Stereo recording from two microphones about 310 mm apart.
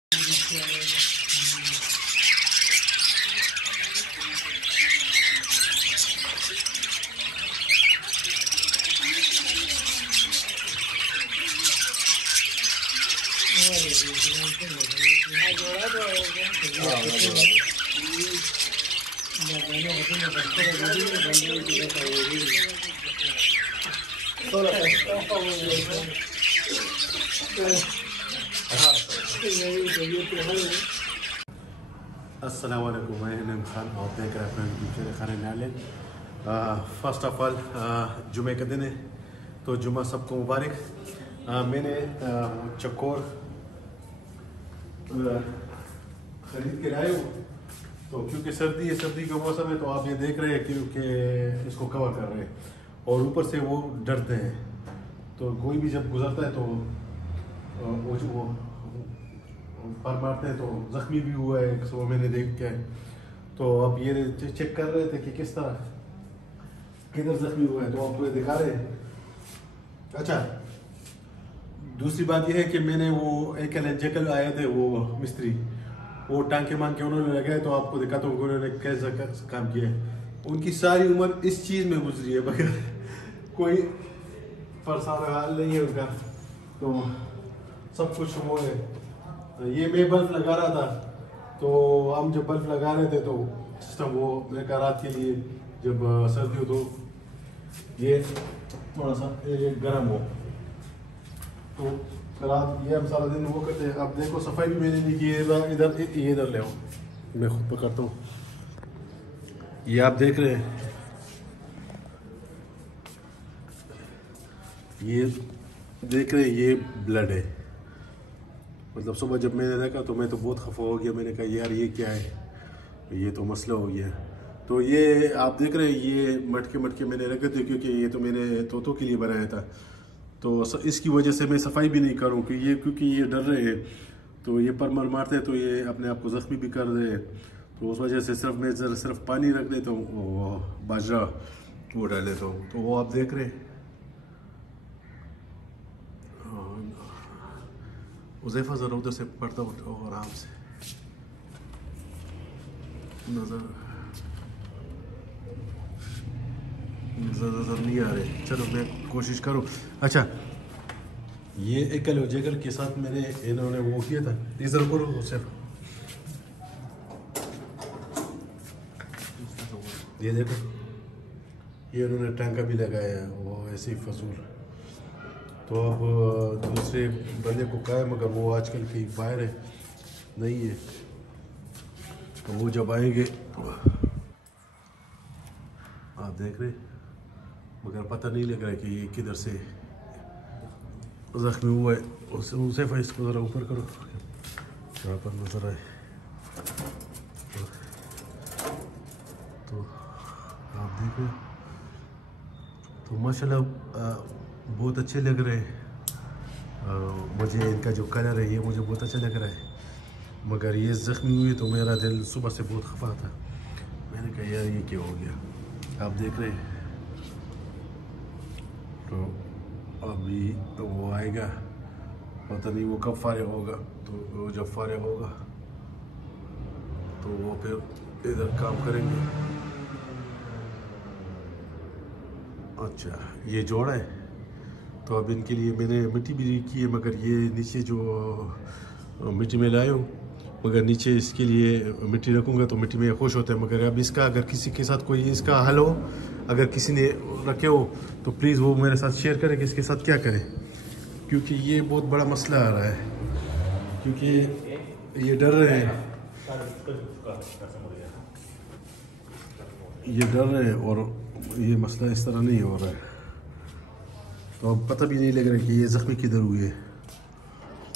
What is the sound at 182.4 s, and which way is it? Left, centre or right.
Speech, centre.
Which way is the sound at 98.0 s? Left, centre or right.
Centre.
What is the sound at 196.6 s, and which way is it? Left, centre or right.
Bird, centre.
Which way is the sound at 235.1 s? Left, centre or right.
Centre.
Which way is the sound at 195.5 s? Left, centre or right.
Centre.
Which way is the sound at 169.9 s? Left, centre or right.
Centre.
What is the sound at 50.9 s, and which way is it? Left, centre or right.
Mantra, centre.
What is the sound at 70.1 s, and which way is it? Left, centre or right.
Speech, centre.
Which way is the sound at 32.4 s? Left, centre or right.
Centre.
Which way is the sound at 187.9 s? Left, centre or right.
Centre.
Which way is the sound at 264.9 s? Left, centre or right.
Centre.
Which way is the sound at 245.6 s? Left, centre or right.
Centre.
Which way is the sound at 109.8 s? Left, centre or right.
Centre.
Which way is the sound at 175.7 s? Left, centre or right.
Centre.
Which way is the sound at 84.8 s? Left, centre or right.
Centre.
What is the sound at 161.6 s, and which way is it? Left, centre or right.
A man's voice, centre.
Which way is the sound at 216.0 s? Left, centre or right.
Centre.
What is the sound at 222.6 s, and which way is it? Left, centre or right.
Speech, centre.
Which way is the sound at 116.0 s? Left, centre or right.
Centre.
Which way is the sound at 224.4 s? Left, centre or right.
Centre.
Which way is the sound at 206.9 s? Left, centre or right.
Centre.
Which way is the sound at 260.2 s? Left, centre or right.
Centre.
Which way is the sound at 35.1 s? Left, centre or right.
Centre.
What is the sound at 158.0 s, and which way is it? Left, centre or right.
A man's voice, centre.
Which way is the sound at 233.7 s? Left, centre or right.
Centre.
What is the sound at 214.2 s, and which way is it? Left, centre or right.
A man's voice, centre.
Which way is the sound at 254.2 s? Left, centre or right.
Right.